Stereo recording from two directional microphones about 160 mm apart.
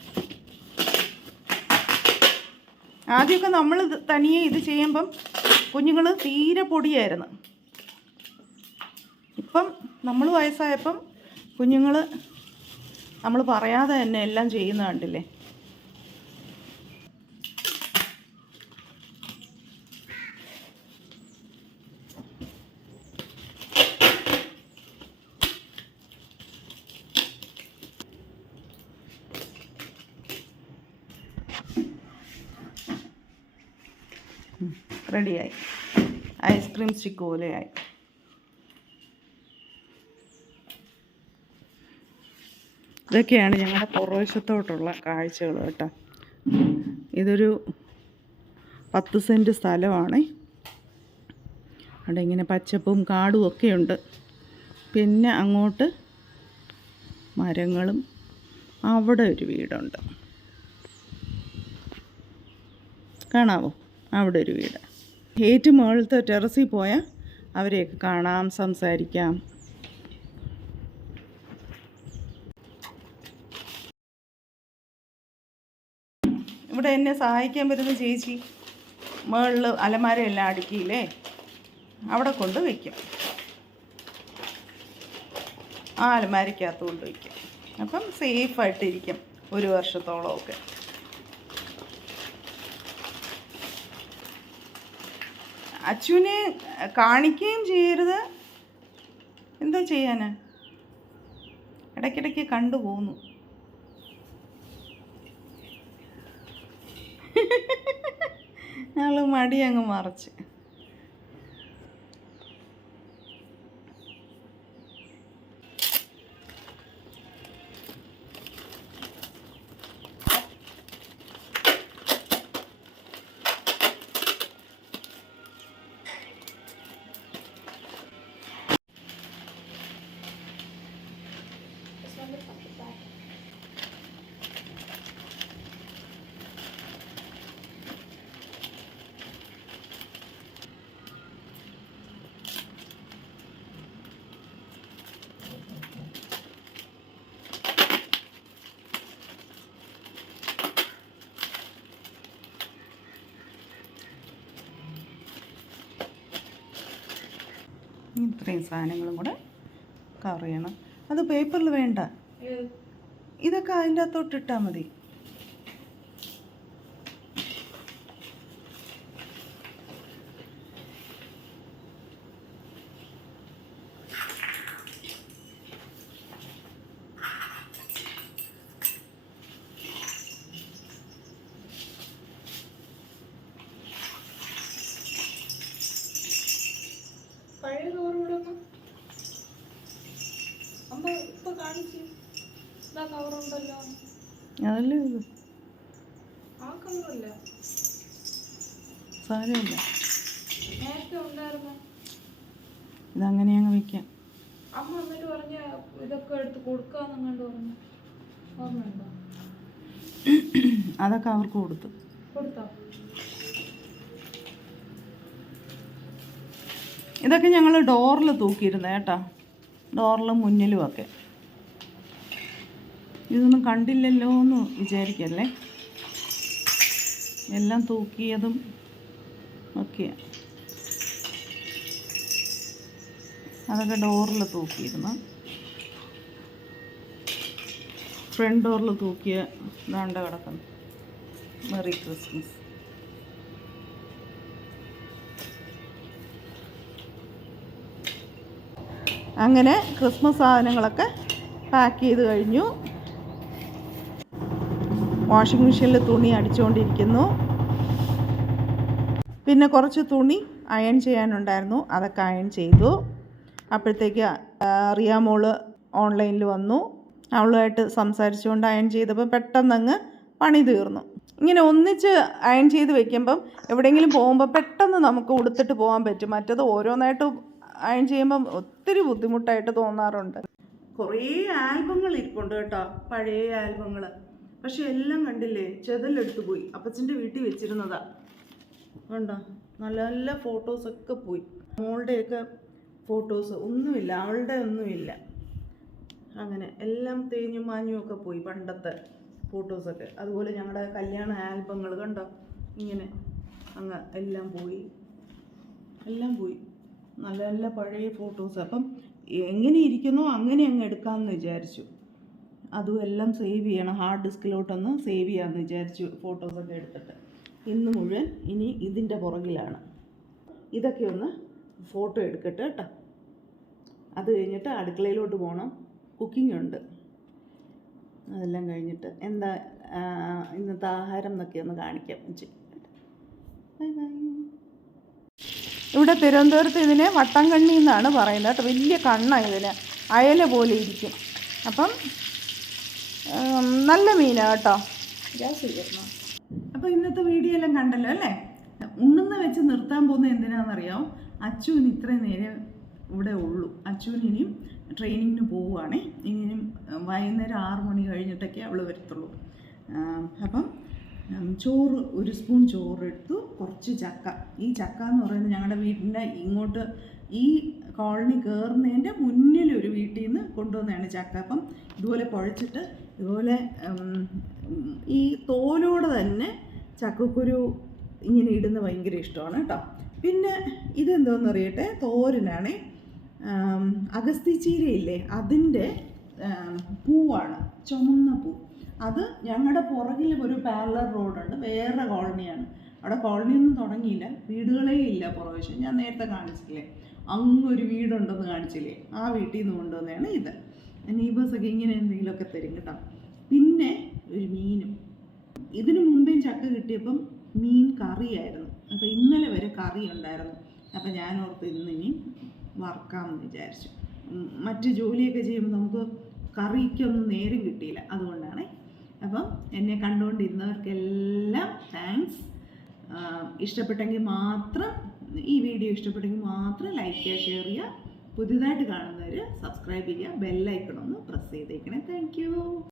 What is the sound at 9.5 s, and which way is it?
A woman's voice, centre (ahead or behind).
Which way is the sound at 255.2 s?
Centre (ahead or behind).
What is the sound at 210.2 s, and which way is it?
Speech, 10° left (ahead or behind).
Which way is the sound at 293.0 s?
20° left (ahead or behind).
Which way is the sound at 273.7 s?
Centre (ahead or behind).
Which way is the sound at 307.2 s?
30° right (ahead or behind).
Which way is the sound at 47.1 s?
5° right (ahead or behind).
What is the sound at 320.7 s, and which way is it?
Speech, 10° left (ahead or behind).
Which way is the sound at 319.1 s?
35° right (ahead or behind).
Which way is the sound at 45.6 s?
15° right (ahead or behind).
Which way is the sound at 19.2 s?
30° left (ahead or behind).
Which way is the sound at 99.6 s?
5° right (ahead or behind).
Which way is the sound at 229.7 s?
10° left (ahead or behind).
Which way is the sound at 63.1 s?
Centre (ahead or behind).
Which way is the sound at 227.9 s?
10° left (ahead or behind).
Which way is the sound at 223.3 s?
15° left (ahead or behind).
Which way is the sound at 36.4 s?
5° right (ahead or behind).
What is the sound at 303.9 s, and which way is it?
Speech, 15° right (ahead or behind).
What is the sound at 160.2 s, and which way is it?
A woman's voice, 5° left (ahead or behind).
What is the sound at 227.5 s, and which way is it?
Speech, 10° left (ahead or behind).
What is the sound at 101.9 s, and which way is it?
A woman's voice, 5° right (ahead or behind).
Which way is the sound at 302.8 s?
35° right (ahead or behind).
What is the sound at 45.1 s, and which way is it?
Speech, 15° right (ahead or behind).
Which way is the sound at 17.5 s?
30° left (ahead or behind).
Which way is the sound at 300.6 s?
25° left (ahead or behind).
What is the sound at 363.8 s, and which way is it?
A woman's voice, 10° left (ahead or behind).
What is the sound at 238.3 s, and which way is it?
A woman's voice, 5° left (ahead or behind).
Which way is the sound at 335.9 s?
Centre (ahead or behind).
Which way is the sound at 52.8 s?
30° right (ahead or behind).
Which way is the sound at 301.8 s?
5° right (ahead or behind).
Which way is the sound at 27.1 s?
30° left (ahead or behind).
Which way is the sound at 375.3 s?
10° left (ahead or behind).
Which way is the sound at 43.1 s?
Centre (ahead or behind).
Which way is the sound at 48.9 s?
5° right (ahead or behind).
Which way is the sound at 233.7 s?
Centre (ahead or behind).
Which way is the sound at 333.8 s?
10° left (ahead or behind).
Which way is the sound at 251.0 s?
Centre (ahead or behind).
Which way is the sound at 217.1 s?
10° left (ahead or behind).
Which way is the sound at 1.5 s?
15° left (ahead or behind).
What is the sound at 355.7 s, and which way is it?
A woman's voice, 10° left (ahead or behind).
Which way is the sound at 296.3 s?
5° left (ahead or behind).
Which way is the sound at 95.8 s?
5° right (ahead or behind).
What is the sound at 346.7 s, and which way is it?
A woman's voice, 10° left (ahead or behind).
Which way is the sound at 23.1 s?
40° left (ahead or behind).